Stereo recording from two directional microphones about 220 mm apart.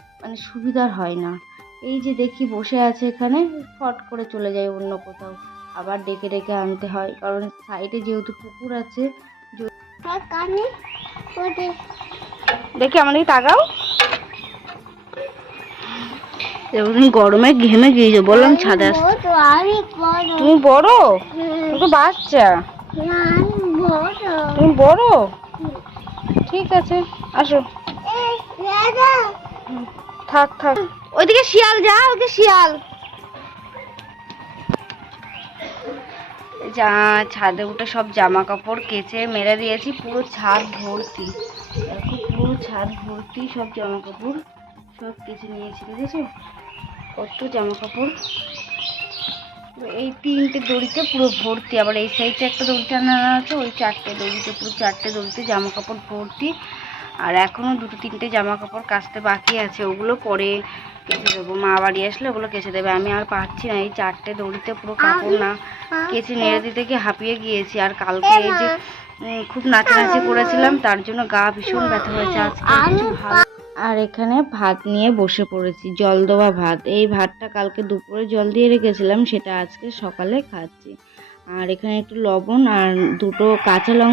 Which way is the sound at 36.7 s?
Centre (ahead or behind).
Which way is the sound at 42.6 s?
25° right (ahead or behind).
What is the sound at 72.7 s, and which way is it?
Speech, 20° left (ahead or behind).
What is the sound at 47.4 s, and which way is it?
Speech, 30° right (ahead or behind).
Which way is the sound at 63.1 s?
Centre (ahead or behind).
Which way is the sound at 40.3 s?
15° right (ahead or behind).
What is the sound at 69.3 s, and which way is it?
Speech, 5° left (ahead or behind).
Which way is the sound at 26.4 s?
5° left (ahead or behind).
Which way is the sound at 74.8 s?
30° right (ahead or behind).